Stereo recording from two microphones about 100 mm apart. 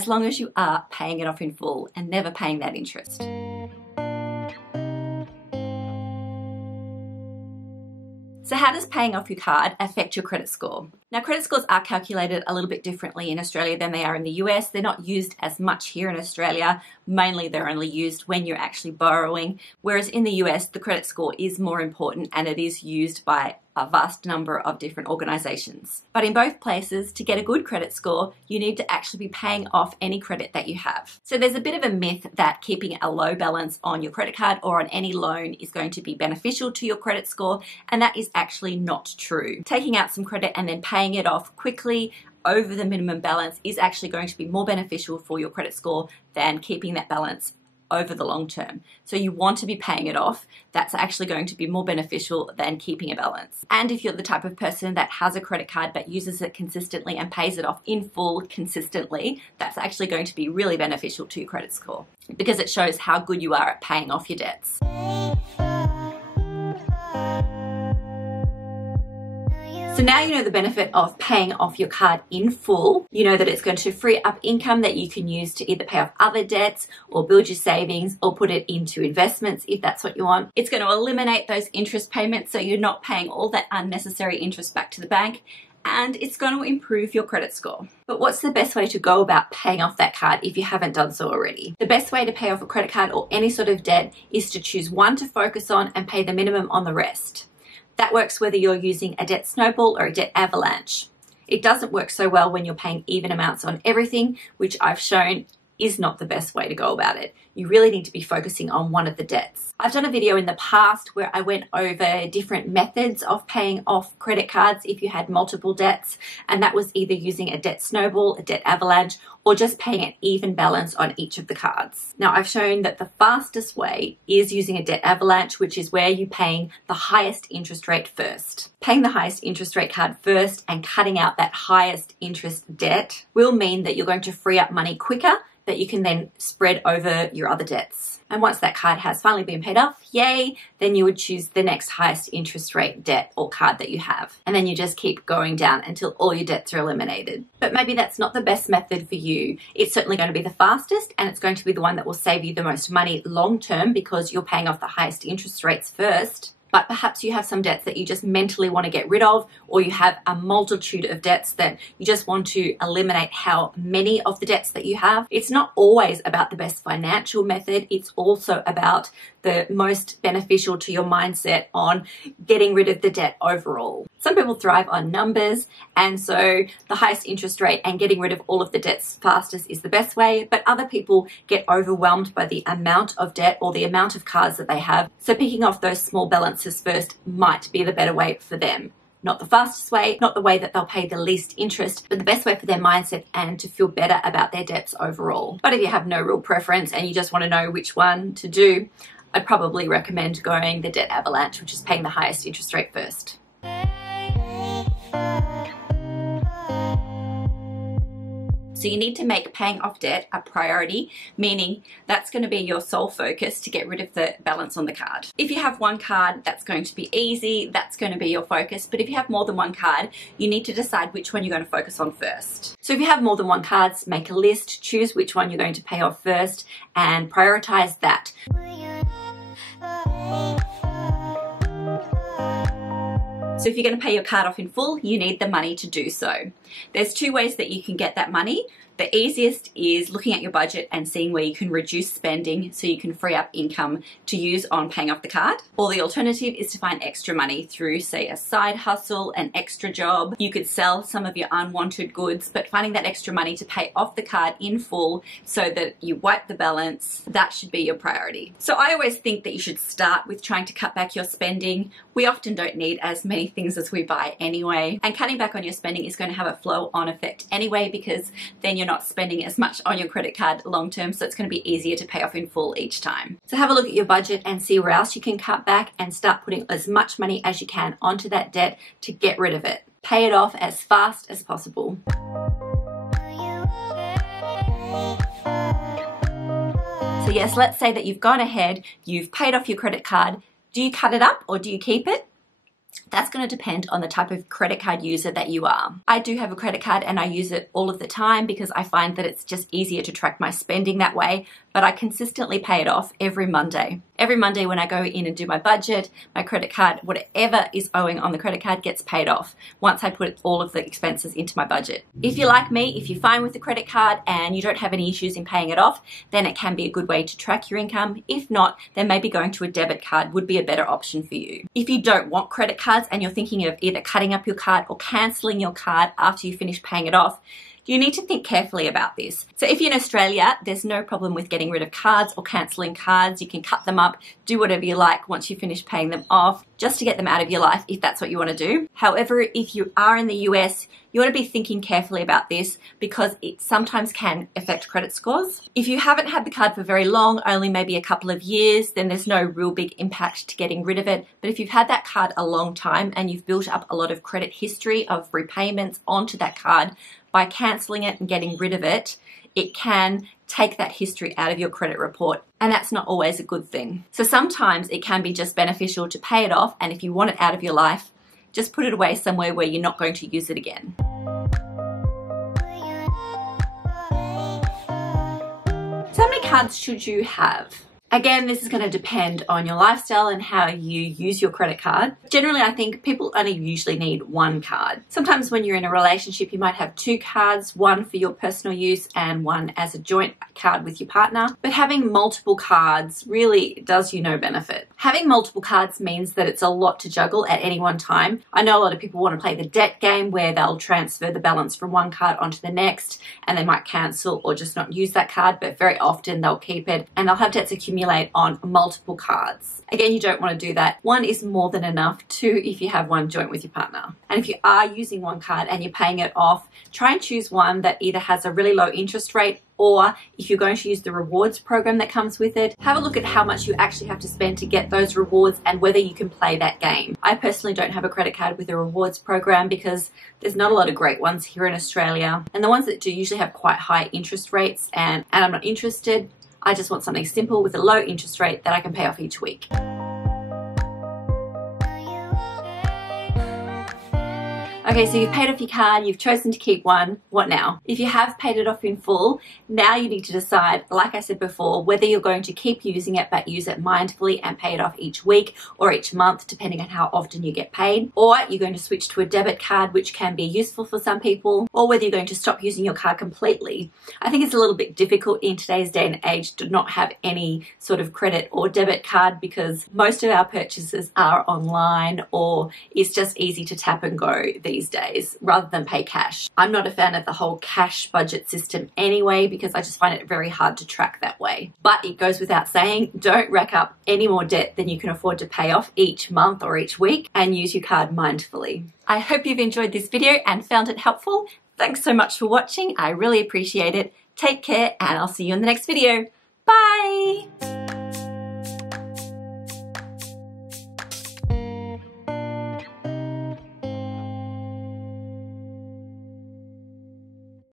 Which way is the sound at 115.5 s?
15° right (ahead or behind).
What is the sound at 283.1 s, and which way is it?
Music, centre (ahead or behind).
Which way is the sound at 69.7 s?
5° right (ahead or behind).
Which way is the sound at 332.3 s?
10° right (ahead or behind).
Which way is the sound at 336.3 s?
5° right (ahead or behind).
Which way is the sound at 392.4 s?
10° right (ahead or behind).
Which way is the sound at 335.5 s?
15° right (ahead or behind).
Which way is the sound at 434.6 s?
Centre (ahead or behind).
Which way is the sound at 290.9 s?
Centre (ahead or behind).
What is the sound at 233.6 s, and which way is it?
Speech, 5° right (ahead or behind).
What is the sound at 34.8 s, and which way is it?
Speech, centre (ahead or behind).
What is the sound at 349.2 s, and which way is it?
Speech, 15° left (ahead or behind).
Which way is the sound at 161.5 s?
15° right (ahead or behind).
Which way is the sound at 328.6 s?
Centre (ahead or behind).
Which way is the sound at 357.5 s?
10° right (ahead or behind).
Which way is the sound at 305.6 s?
Centre (ahead or behind).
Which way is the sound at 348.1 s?
15° right (ahead or behind).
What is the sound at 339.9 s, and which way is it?
A woman's voice, centre (ahead or behind).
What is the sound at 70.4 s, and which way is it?
A woman's voice, 15° right (ahead or behind).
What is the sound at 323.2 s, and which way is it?
A woman's voice, 10° right (ahead or behind).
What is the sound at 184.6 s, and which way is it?
A woman's voice, 10° right (ahead or behind).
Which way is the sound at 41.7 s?
10° right (ahead or behind).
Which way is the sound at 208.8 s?
15° right (ahead or behind).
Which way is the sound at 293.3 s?
5° right (ahead or behind).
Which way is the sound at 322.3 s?
5° right (ahead or behind).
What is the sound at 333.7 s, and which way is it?
A woman's voice, 15° right (ahead or behind).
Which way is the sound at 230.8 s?
Centre (ahead or behind).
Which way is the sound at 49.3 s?
Centre (ahead or behind).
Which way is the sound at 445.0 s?
15° right (ahead or behind).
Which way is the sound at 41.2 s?
10° left (ahead or behind).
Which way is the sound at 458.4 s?
15° right (ahead or behind).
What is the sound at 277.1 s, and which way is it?
Speech, 10° right (ahead or behind).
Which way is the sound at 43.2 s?
Centre (ahead or behind).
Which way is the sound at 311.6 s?
Centre (ahead or behind).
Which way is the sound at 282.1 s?
Centre (ahead or behind).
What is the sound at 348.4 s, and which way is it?
Speech, centre (ahead or behind).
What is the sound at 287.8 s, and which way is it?
A woman's voice, 5° right (ahead or behind).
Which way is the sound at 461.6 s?
10° right (ahead or behind).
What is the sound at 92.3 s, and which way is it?
Speech, 15° right (ahead or behind).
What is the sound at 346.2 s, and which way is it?
Speech, 5° right (ahead or behind).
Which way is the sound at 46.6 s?
10° right (ahead or behind).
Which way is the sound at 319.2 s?
15° right (ahead or behind).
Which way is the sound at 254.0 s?
5° right (ahead or behind).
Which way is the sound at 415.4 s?
10° right (ahead or behind).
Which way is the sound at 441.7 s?
Centre (ahead or behind).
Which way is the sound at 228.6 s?
Centre (ahead or behind).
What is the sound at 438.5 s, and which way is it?
Speech, 15° right (ahead or behind).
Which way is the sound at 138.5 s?
10° right (ahead or behind).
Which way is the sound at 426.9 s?
15° right (ahead or behind).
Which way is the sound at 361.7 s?
5° left (ahead or behind).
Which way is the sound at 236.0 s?
15° right (ahead or behind).